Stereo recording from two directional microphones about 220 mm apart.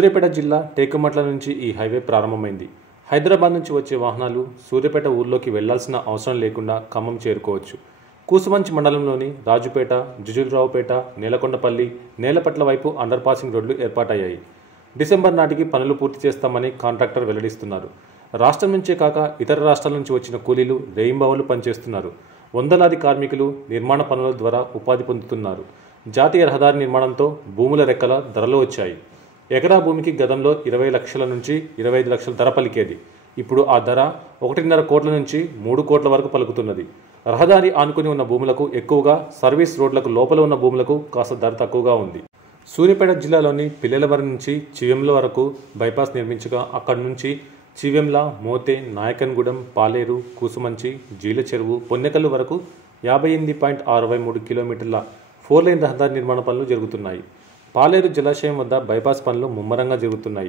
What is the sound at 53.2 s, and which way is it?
A man's voice, 30° right (ahead or behind).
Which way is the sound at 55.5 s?
30° right (ahead or behind).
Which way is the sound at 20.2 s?
30° right (ahead or behind).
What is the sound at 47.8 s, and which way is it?
A man's voice, 30° right (ahead or behind).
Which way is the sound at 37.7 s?
30° right (ahead or behind).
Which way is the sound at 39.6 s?
30° right (ahead or behind).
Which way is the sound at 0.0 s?
30° right (ahead or behind).